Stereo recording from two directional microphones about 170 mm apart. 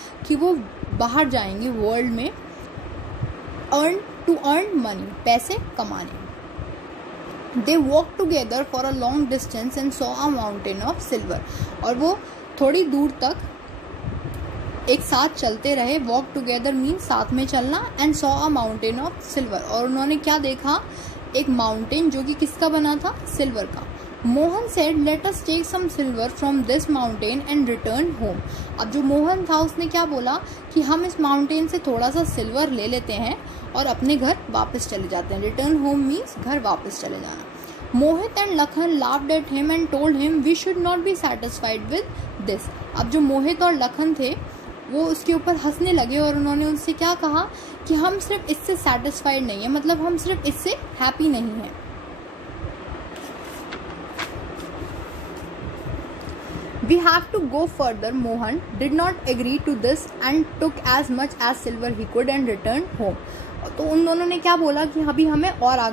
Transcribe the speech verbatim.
कि वो बाहर जाएंगे वर्ल्ड में अर्न टू अर्न मनी, पैसे कमाने। They walk together for a long distance and saw a mountain of silver. और वो थोड़ी दूर तक एक साथ चलते रहे। वॉक टुगेदर मीन साथ में चलना, and saw a mountain of silver. और उन्होंने क्या देखा, एक माउंटेन जो कि किसका बना था, सिल्वर का। Mohan said let us take some silver from this mountain and return home. अब जो मोहन था उसने क्या बोला कि हम इस माउंटेन से थोड़ा सा सिल्वर ले लेते हैं और अपने घर वापस चले जाते हैं। रिटर्न होम मीन्स घर वापस चले जाना। मोहित and Lakhan laughed at him and told him we should not be satisfied with this. अब जो मोहित और लखन थे वो उसके ऊपर हंसने लगे और उन्होंने उनसे क्या कहा कि हम सिर्फ इससे सैटिस्फाइड नहीं है, मतलब हम सिर्फ इससे हैप्पी नहीं है। We have to go further. Mohan did not agree to this and took as much as silver he could and returned home. तो उन दोनों ने क्या बोला कि अभी हमें और आगे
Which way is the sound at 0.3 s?
20° right (ahead or behind).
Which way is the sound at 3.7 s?
20° right (ahead or behind).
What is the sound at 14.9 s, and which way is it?
A woman's voice, 25° right (ahead or behind).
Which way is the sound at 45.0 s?
20° right (ahead or behind).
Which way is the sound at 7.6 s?
20° right (ahead or behind).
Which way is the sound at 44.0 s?
25° right (ahead or behind).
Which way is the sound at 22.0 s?
25° right (ahead or behind).